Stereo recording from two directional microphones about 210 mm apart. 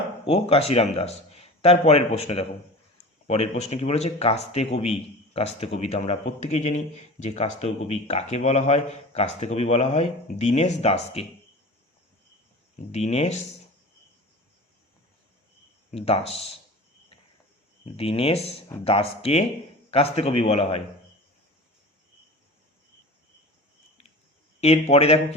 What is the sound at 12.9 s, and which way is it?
A man's voice, 30° left (ahead or behind).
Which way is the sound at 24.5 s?
30° left (ahead or behind).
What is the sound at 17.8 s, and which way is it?
A man's voice, 30° left (ahead or behind).